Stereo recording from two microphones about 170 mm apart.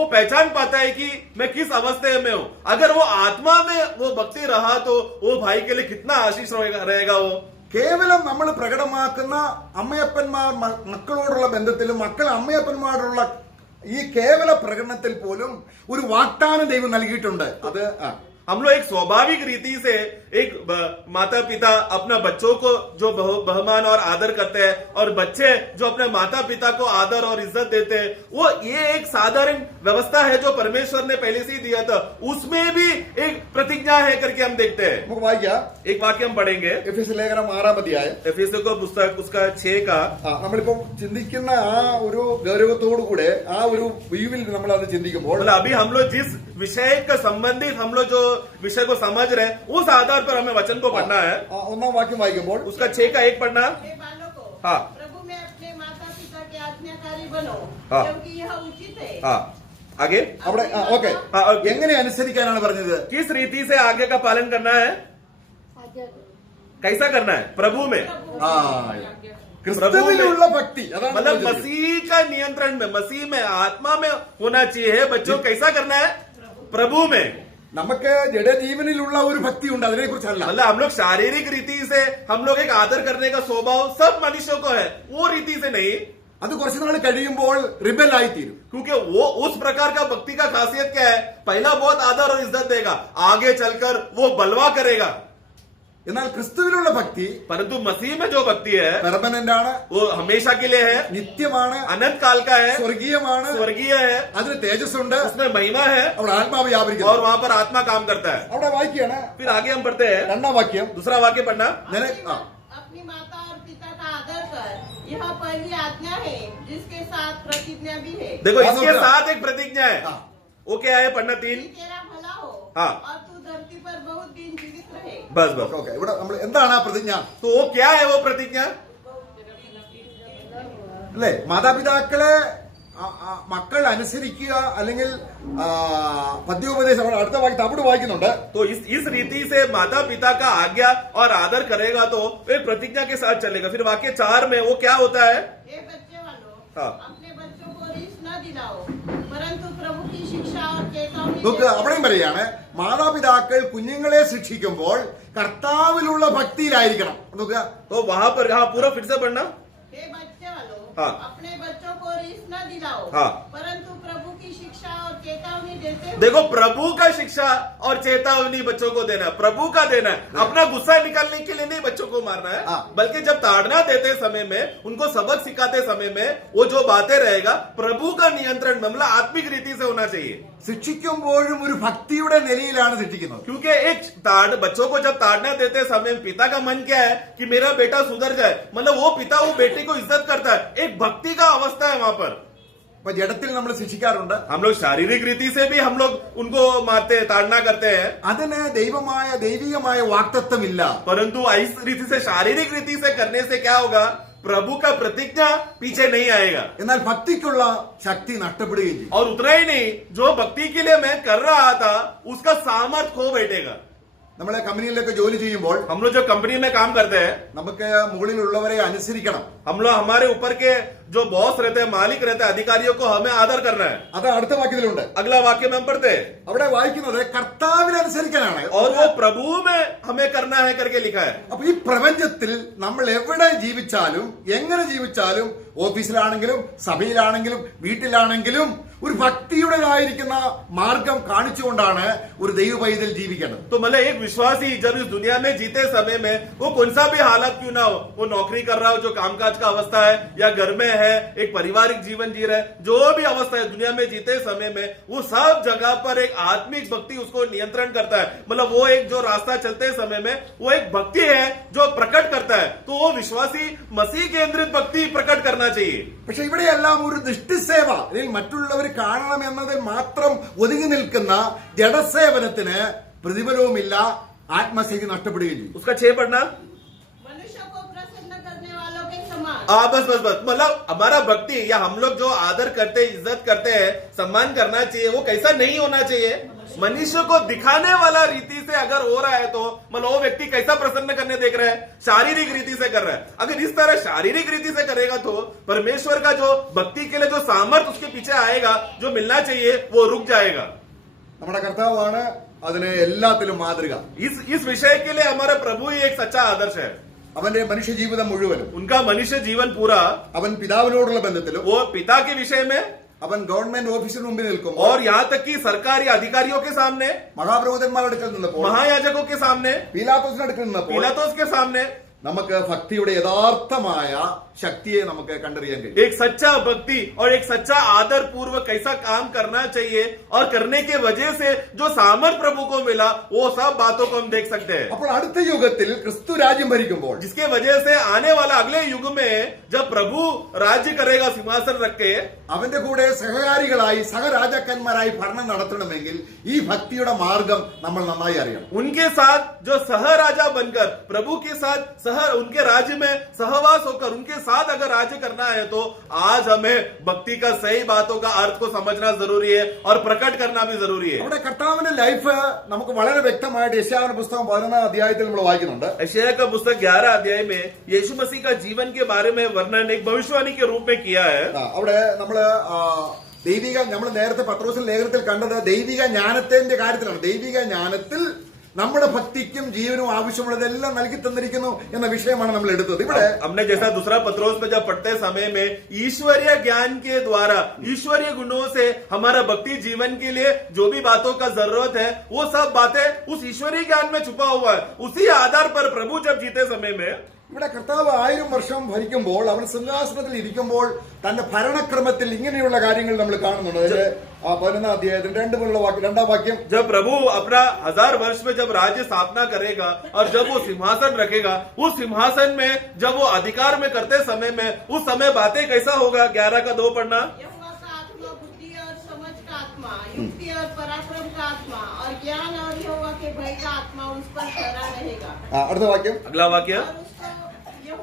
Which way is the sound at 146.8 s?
15° left (ahead or behind).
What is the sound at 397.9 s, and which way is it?
A man's voice, 15° right (ahead or behind).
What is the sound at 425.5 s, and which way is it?
Speech, 15° right (ahead or behind).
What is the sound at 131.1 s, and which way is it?
A man's voice, 15° right (ahead or behind).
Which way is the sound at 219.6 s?
15° left (ahead or behind).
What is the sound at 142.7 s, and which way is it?
A man's voice, 15° left (ahead or behind).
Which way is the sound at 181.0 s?
15° right (ahead or behind).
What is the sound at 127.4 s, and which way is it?
A man's voice, 20° left (ahead or behind).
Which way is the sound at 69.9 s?
15° right (ahead or behind).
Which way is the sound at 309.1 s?
15° left (ahead or behind).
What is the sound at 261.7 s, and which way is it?
A man's voice, 15° left (ahead or behind).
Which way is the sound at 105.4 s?
20° left (ahead or behind).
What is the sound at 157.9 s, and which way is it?
A man's voice, 20° left (ahead or behind).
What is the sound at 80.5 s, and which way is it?
A man's voice, 15° left (ahead or behind).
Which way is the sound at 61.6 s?
15° right (ahead or behind).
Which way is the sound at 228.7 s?
15° left (ahead or behind).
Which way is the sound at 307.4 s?
15° right (ahead or behind).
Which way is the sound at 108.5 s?
10° right (ahead or behind).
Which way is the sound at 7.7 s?
15° right (ahead or behind).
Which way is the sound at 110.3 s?
10° right (ahead or behind).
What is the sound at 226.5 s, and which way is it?
A man's voice, 10° right (ahead or behind).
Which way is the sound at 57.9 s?
15° left (ahead or behind).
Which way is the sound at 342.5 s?
15° right (ahead or behind).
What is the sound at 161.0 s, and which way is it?
A man's voice, 20° left (ahead or behind).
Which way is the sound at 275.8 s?
15° left (ahead or behind).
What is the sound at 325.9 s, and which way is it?
A man's voice, 15° left (ahead or behind).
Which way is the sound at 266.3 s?
15° right (ahead or behind).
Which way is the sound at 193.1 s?
15° right (ahead or behind).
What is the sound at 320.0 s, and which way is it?
A man's voice, 15° right (ahead or behind).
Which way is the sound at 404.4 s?
15° right (ahead or behind).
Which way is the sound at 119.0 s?
20° left (ahead or behind).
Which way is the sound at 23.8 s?
15° left (ahead or behind).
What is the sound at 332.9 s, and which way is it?
Speech, 15° left (ahead or behind).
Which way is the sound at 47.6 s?
15° left (ahead or behind).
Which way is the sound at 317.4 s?
15° right (ahead or behind).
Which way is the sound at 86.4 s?
10° right (ahead or behind).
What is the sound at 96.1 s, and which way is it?
A man's voice, 15° right (ahead or behind).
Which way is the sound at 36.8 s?
10° right (ahead or behind).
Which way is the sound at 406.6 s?
10° left (ahead or behind).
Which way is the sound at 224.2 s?
15° right (ahead or behind).